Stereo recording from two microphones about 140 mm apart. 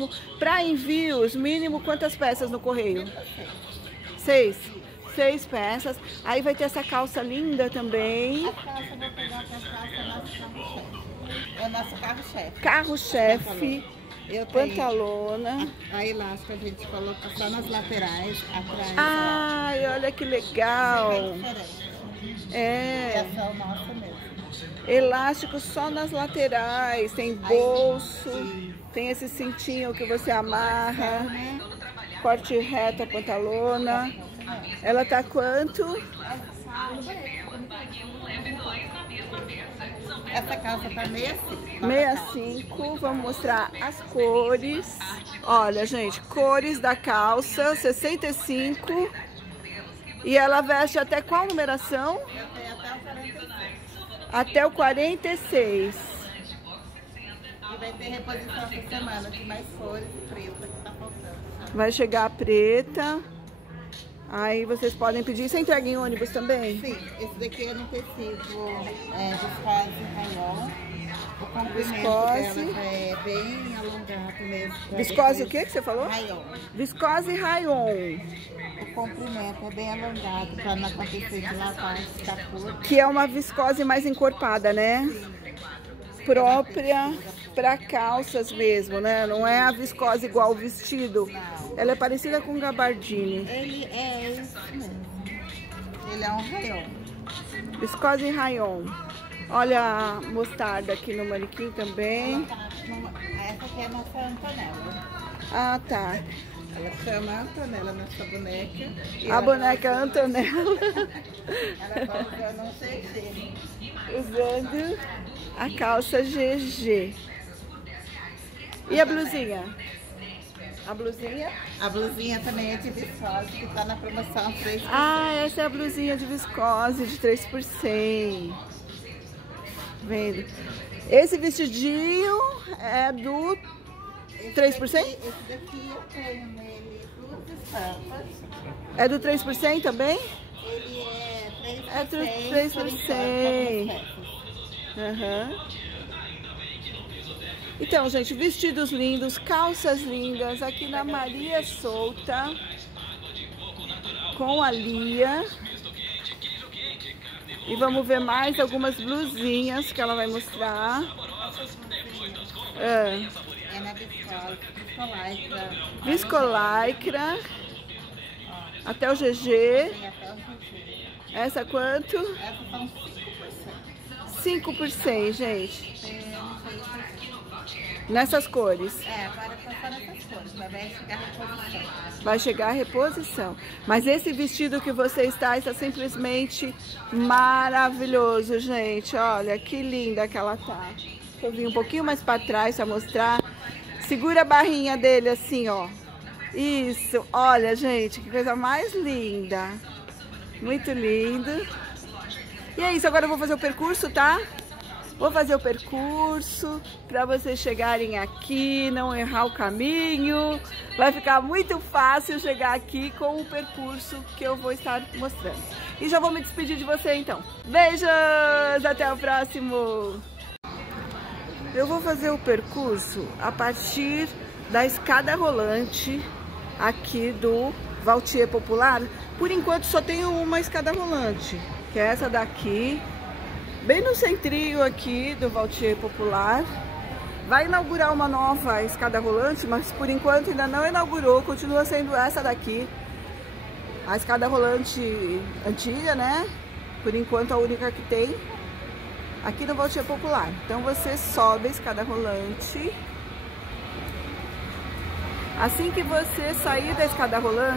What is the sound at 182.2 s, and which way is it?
Speech, 15° right (ahead or behind).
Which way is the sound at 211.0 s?
15° right (ahead or behind).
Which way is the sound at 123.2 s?
90° right.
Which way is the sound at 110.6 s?
40° right (ahead or behind).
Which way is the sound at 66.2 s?
55° right (ahead or behind).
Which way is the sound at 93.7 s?
40° left (ahead or behind).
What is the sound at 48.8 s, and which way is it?
A woman's voice, 25° right (ahead or behind).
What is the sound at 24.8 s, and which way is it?
A woman's voice, 5° right (ahead or behind).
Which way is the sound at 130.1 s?
10° right (ahead or behind).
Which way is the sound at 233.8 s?
20° left (ahead or behind).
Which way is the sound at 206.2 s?
30° right (ahead or behind).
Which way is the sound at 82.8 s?
20° right (ahead or behind).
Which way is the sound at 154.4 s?
15° right (ahead or behind).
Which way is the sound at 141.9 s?
20° right (ahead or behind).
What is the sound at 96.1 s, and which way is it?
A woman's voice, 25° left (ahead or behind).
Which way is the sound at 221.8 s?
20° right (ahead or behind).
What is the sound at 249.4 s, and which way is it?
Speech, 25° right (ahead or behind).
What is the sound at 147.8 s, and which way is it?
A woman's voice, 45° right (ahead or behind).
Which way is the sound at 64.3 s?
15° right (ahead or behind).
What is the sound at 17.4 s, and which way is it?
Speech, 70° right (ahead or behind).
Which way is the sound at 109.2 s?
20° right (ahead or behind).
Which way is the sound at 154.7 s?
30° right (ahead or behind).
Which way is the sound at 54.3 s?
5° right (ahead or behind).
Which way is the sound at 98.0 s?
15° right (ahead or behind).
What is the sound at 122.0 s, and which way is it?
A woman's voice, 70° right (ahead or behind).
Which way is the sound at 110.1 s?
Centre (ahead or behind).